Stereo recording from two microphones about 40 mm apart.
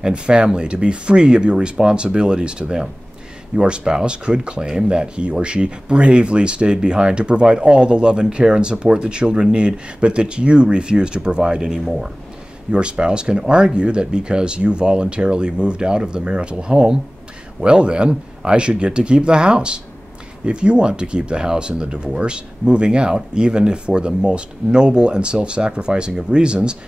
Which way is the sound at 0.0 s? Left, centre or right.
Right.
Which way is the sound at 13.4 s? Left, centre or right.
Right.